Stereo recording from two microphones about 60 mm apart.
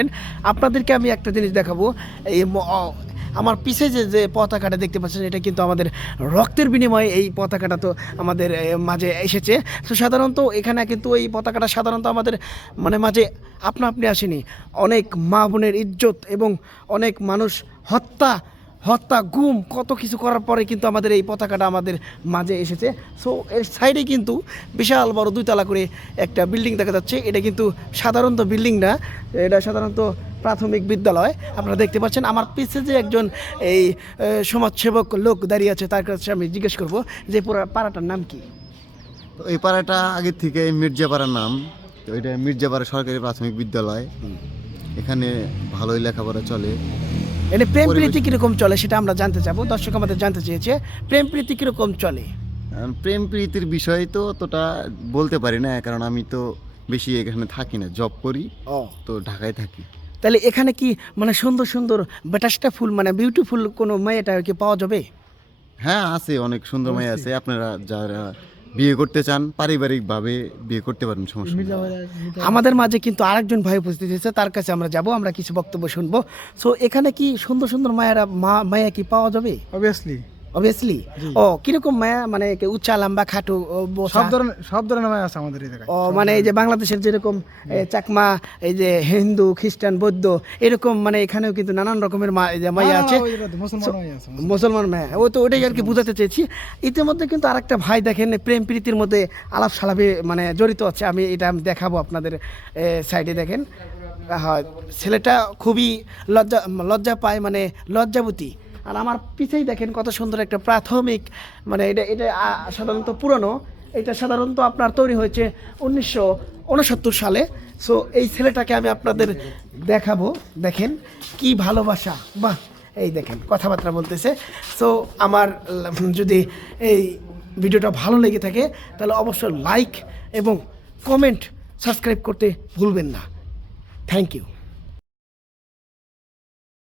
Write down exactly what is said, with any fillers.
আপনাদেরকে আমি একটা জিনিস দেখাবো, এই আমার পিছে যে যে পতাকাটা দেখতে পাচ্ছেন এটা কিন্তু আমাদের রক্তের বিনিময়ে এই পতাকাটা তো আমাদের মাঝে এসেছে। তো সাধারণত এখানে কিন্তু এই পতাকাটা সাধারণত আমাদের মানে মাঝে আপনা আপনি আসেনি, অনেক মা বোনের ইজ্জত এবং অনেক মানুষ হত্যা হত্যা গুম কত কিছু করার পরে কিন্তু আমাদের এই পতাকাটা আমাদের মাঝে এসেছে। সো এর সাইডে কিন্তু বিশাল বড় দুইতলা করে একটা বিল্ডিং দেখা যাচ্ছে। এটা কিন্তু সাধারণত বিল্ডিং না, এটা সাধারণত প্রাথমিক বিদ্যালয়। আপনারা দেখতে পাচ্ছেন আমার পিছে যে একজন এই সমাজসেবক লোক দাঁড়িয়ে আছে, তার কাছে আমি জিজ্ঞেস করব যে পুরো পাড়াটার নাম কি। তো এই পাড়াটা আগের থেকে মির্জাপাড়ার নাম, তো এটা মির্জাপাড়া সরকারি প্রাথমিক বিদ্যালয়। এখানে ভালোই লেখাপড়া চলে। এখানে প্রেম প্রীতি কীরকম চলে সেটা আমরা জানতে চাবো, দর্শক আমাদের জানতে চেয়েছে প্রেম প্রীতি কীরকম চলে। প্রেম প্রীতির বিষয় তো অতটা বলতে পারি না, কারণ আমি তো বেশি এখানে থাকি না, জব করি, তো ঢাকায় থাকি। তাহলে এখানে কি মানে সুন্দর সুন্দর বেটাসটা ফুল মানে বিউটিফুল কোনো মেয়েটা কি পাওয়া যাবে? হ্যাঁ আছে, অনেক সুন্দর মেয়ে আছে। আপনারা যারা বিয়ে করতে চান পারিবারিকভাবে বিয়ে করতে পারেন, সমস্যা নেই। আমাদের মাঝে কিন্তু আরেকজন ভাই উপস্থিত হয়েছে, তার কাছে আমরা যাব, আমরা কিছু বক্তব্য শুনবো। সো এখানে কি সুন্দর সুন্দর মায়েরা মা মায়া কি পাওয়া যাবে? অবভিয়াসলি অবভিয়াসলি ও কিরকম মায়া মানে উচ্চা লম্বা খাটু সব ধরনের সব ধরনের মায়া আছে আমাদের এই জায়গায়। ও মানে এই যে বাংলাদেশের যেরকম চাকমা, এই যে হিন্দু, খ্রিস্টান, বৌদ্ধ, এরকম মানে এখানেও কিন্তু নানান রকমের মায়া আছে, মুসলমান মায়া। ও তো ওটাই আর কি বুঝাতে চেয়েছি। ইতিমধ্যে কিন্তু আরেকটা ভাই দেখেন প্রেম প্রীতির মধ্যে আলাপ সালাপে মানে জড়িত আছে, আমি এটা আমি দেখাবো আপনাদের সাইডে। দেখেন হয় ছেলেটা খুবই লজ্জা লজ্জা পায় মানে লজ্জাবতী। আর আমার পিছেই দেখেন কত সুন্দর একটা প্রাথমিক মানে এটা এটা সাধারণত পুরনো, এটা সাধারণত আপনার তৈরি হয়েছে উনিশশো উনসত্তর সালে। সো এই ছেলেটাকে আমি আপনাদের দেখাবো, দেখেন কি ভালোবাসা, বাহ এই দেখেন কথাবার্তা বলতেছে। সো আমার যদি এই ভিডিওটা ভালো লেগে থাকে তাহলে অবশ্যই লাইক এবং কমেন্ট সাবস্ক্রাইব করতে ভুলবেন না। Thank you.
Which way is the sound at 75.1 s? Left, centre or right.
Left.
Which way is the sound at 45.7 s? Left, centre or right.
Left.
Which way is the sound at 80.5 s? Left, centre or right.
Right.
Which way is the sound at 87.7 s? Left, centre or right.
Left.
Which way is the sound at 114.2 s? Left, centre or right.
Left.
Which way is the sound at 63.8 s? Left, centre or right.
Left.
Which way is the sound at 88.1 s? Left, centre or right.
Left.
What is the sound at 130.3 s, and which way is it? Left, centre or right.
Speech, centre.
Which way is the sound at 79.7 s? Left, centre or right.
Left.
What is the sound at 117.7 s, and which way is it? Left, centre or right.
Speech, left.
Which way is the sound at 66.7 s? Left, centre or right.
Left.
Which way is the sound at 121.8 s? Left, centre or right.
Right.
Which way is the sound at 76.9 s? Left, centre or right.
Right.